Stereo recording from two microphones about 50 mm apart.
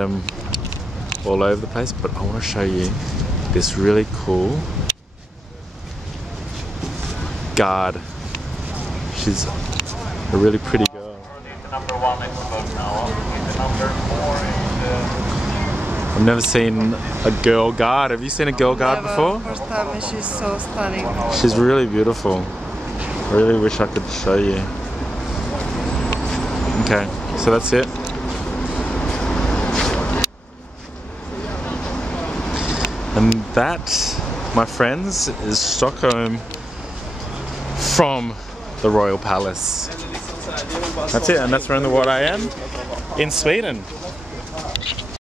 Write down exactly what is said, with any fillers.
Um, all over the place, but I want to show you this really cool guard. She's a really pretty girl. I've never seen a girl guard. Have you seen a girl guard never. before? First time, and she's so stunning. She's really beautiful. I really wish I could show you. Okay, so that's it. And that, my friends, is Stockholm from the Royal Palace. That's it, and that's around the what I am in Sweden.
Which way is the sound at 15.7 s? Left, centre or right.
Right.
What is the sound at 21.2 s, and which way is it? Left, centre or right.
Speech, centre.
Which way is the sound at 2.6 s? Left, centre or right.
Centre.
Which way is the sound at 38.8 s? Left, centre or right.
Centre.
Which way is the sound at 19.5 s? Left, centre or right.
Right.